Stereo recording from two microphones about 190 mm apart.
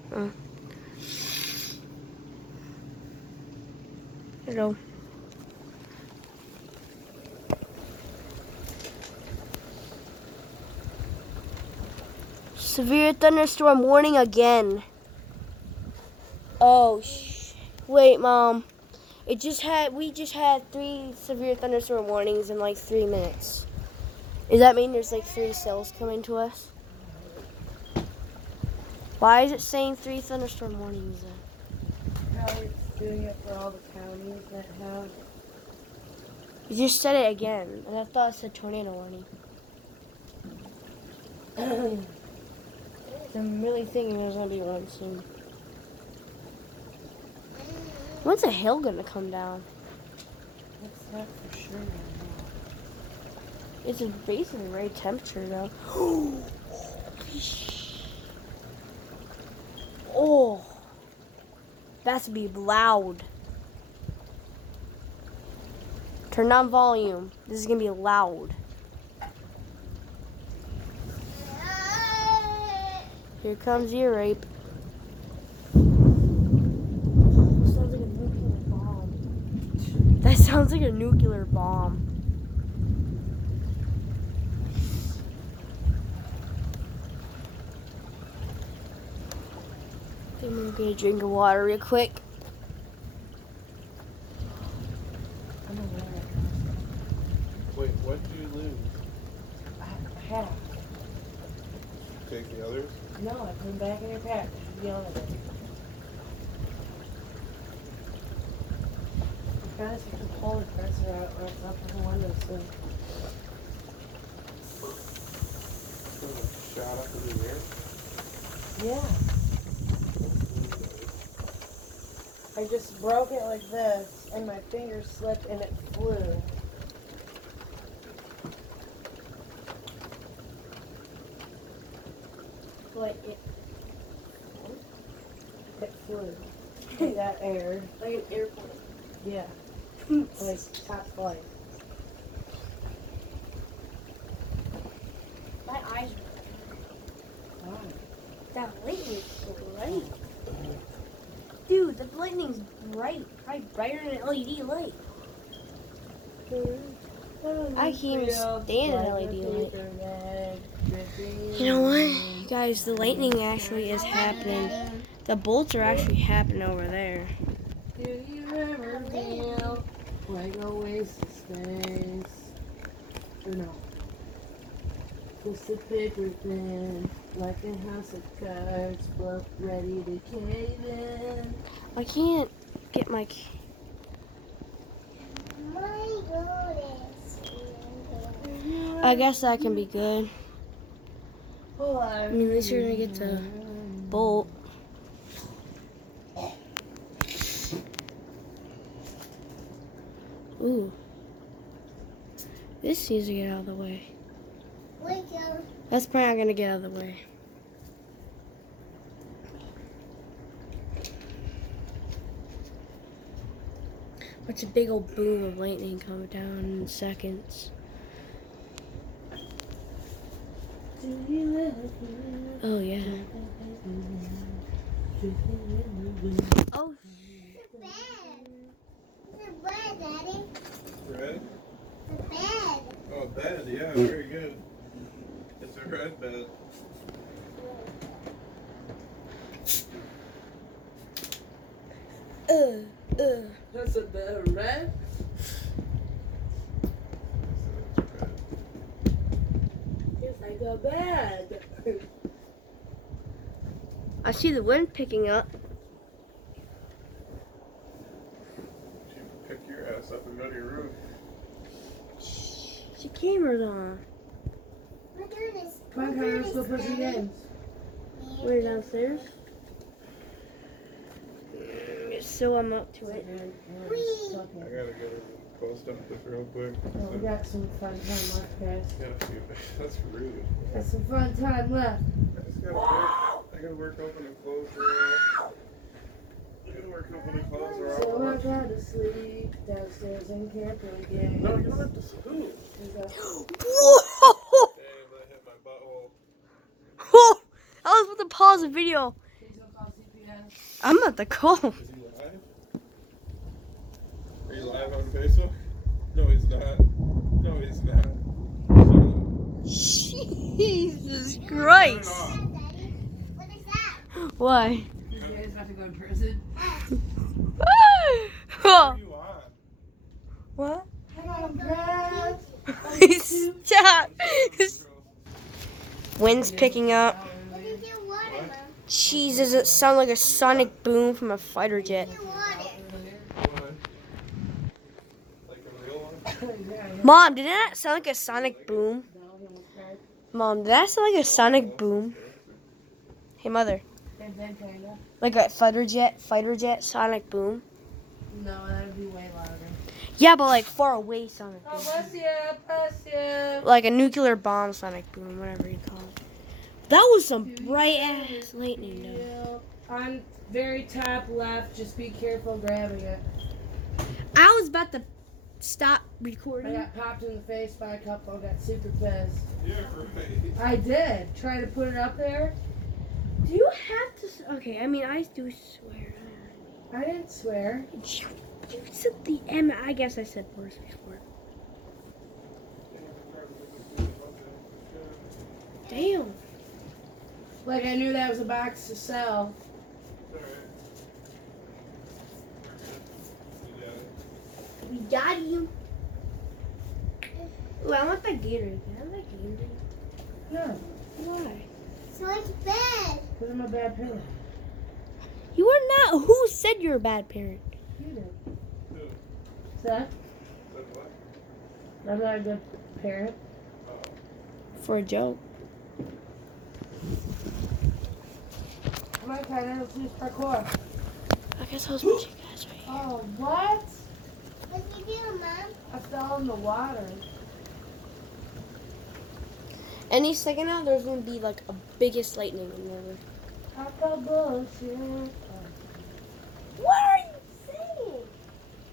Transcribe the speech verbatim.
à. Rồi severe thunderstorm warning again. Oh sh wait, Mom. It just had we just had three severe thunderstorm warnings in like three minutes. Does that mean there's like three cells coming to us? Why is it saying three thunderstorm warnings then? How it's doing it for all the counties that have. You just said it again, and I thought it said tornado warning. I'm really thinking there's gonna be one soon. When's the hail gonna come down? What's that for sure right now? It's basically the right temperature though. Holy sh! Oh, that's to be loud. Turn down volume. This is gonna be loud. Here comes ear rape. Sounds like a nuclear bomb. That sounds like a nuclear bomb. I'm gonna get a drink of water real quick. I'm aware. Wait, what did you lose? I had. Take the others? No, I put them back in your pack. You should be on it. You gotta take the pull the compressor out or it's up in the window soon. Shot up in the air? Yeah. I just broke it like this and my finger slipped and it flew. Like it, it flew. It got air. Like an airplane. Yeah. Like top flight. My eyes are red. That lightning's bright. Dude, the lightning's bright. Probably brighter than an L E D light. I can't even stand an L E D light. You know what? Guys, the lightning actually is happening. The bolts are actually happening over there. Do you ever feel like a waste of space? Or no? Just a paper thin, like a house of cards, both ready to cave in. I can't get my... My I guess that can be good. I mean, at least you're gonna get the bolt. Ooh. This needs to get out of the way. That's probably not gonna get out of the way. Watch a big old boom of lightning coming down in seconds. Oh yeah. Oh. It's a bed, Daddy. Red? It's a bed. Oh, a bed, yeah, very good. It's a red bed. Uh, uh. That's a bed, red? It's like a bed. I see the wind picking up. You pick your ass up and go to your room. Shh, your camera's on. My turn is. Come on, Kyle, let's go play some games. We're downstairs. So I'm up to it. Whee! I gotta go to the post office real quick. Oh, we got some fun time left, guys. Yeah, that's rude. Got some fun time left. I just gotta work. I gotta work open and close her. I gotta work open and close her. So I got to sleep downstairs in camping games. No, you don't have to sleep. Whoa! Damn, that hit my butthole. Oh, I was about to pause the video. I'm at the call. Is he live? Are you live on Facebook? No, he's not. No, he's not. Jesus Christ. What is that? Why? This guy's about to go to prison. What are you on? What? Stop. Wind's picking up. Jesus, it sounds like a sonic boom from a fighter jet. Mom, did that sound like a sonic boom? Mom, did that sound like a sonic boom? Hey, Mother. Like a fighter jet, fighter jet, sonic boom? No, that would be way louder. Yeah, but like far away sonic boom. Oh, bless you, bless you. Like a nuclear bomb sonic boom, whatever you call it. That was some bright ass lightning, though. On very top left, just be careful grabbing it. I was about to stop recording. I got popped in the face by a couple. Got super pissed. Yeah, right. I did. Try to put it up there. Do you have to? Okay, I mean, I do swear. I didn't swear. You, you said the M. I guess I said worse before. Damn. Like I knew that was a box to sell. We got you. Ooh, I want that Gatorade. Can I have that Gatorade? No. Why? So it's bad. Because I'm a bad parent. You are not. Who said you're a bad parent? You did. Who? Seth? What? I'm not a good parent. Uh-oh. For a joke. Come on, Kyler, let's use parkour. I guess I'll switch you guys right here. Oh, what? What did you do, Mom? I fell in the water. Any second now, there's going to be like a biggest lightning in there. Papa bullshit. What are you saying?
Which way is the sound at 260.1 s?
70° left (ahead or behind).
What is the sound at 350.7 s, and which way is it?
A woman's voice, 15° left (ahead or behind).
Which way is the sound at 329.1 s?
5° right (ahead or behind).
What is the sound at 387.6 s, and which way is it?
A woman's voice, 60° left (ahead or behind).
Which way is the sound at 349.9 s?
5° left (ahead or behind).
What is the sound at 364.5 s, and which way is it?
A woman's voice, 65° left (ahead or behind).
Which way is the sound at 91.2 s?
10° left (ahead or behind).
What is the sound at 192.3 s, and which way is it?
Speech, 60° left (ahead or behind).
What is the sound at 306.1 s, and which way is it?
Speech, 60° left (ahead or behind).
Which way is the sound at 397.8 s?
60° left (ahead or behind).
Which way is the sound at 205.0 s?
60° left (ahead or behind).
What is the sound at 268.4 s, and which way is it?
Speech, 65° left (ahead or behind).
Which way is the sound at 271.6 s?
50° left (ahead or behind).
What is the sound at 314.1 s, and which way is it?
Speech, 10° left (ahead or behind).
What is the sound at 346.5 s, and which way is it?
A woman's voice, 20° left (ahead or behind).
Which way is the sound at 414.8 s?
25° left (ahead or behind).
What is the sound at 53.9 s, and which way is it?
A woman's voice, 25° left (ahead or behind).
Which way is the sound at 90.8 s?
30° left (ahead or behind).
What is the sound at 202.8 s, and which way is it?
A woman's voice, 50° left (ahead or behind).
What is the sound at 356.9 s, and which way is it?
A woman's voice, 30° left (ahead or behind).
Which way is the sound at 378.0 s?
30° left (ahead or behind).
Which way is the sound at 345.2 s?
10° left (ahead or behind).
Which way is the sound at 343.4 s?
Centre (ahead or behind).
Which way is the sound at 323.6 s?
Centre (ahead or behind).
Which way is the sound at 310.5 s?
25° left (ahead or behind).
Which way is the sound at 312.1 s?
15° left (ahead or behind).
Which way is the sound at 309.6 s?
15° left (ahead or behind).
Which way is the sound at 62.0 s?
15° left (ahead or behind).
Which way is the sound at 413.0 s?
15° left (ahead or behind).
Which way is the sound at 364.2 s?
45° left (ahead or behind).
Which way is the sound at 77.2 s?
15° left (ahead or behind).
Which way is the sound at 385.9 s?
45° left (ahead or behind).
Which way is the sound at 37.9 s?
35° left (ahead or behind).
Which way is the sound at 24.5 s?
Centre (ahead or behind).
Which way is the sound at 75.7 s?
30° left (ahead or behind).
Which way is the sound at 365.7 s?
50° left (ahead or behind).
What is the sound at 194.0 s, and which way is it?
Boat, 30° left (ahead or behind).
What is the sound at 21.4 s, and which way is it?
Speech, 5° right (ahead or behind).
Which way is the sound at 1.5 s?
65° left (ahead or behind).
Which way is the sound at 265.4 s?
60° left (ahead or behind).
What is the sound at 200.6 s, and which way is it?
Speech, 50° left (ahead or behind).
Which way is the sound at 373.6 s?
65° left (ahead or behind).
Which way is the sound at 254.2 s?
65° left (ahead or behind).